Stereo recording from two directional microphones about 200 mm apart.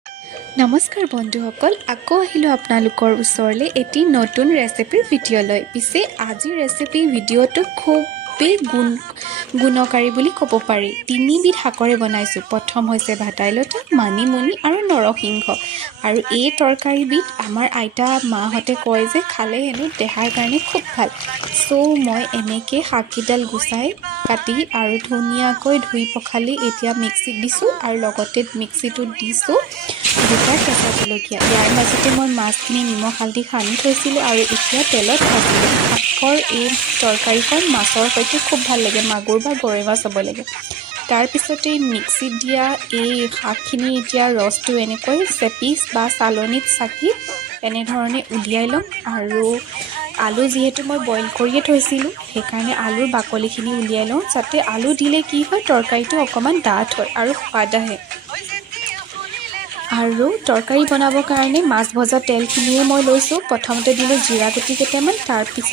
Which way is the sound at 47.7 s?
25° right (ahead or behind).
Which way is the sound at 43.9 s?
25° right (ahead or behind).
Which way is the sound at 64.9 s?
20° right (ahead or behind).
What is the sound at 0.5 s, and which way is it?
Speech, 35° right (ahead or behind).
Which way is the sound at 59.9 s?
25° right (ahead or behind).